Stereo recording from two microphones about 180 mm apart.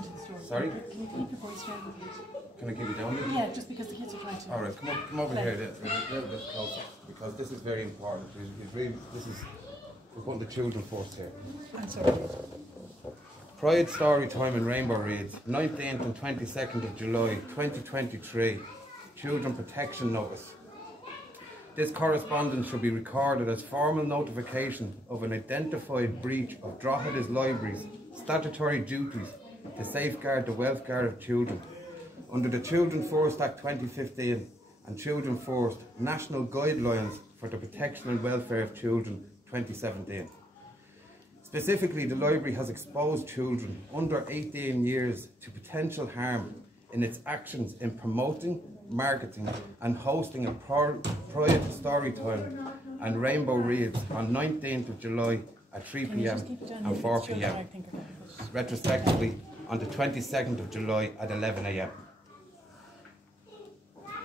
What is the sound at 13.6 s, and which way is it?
Speech, centre (ahead or behind).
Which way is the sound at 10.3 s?
20° right (ahead or behind).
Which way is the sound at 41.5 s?
15° right (ahead or behind).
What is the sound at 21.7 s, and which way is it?
Speech, 10° right (ahead or behind).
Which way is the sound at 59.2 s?
Centre (ahead or behind).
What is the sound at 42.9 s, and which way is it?
Speech, 15° right (ahead or behind).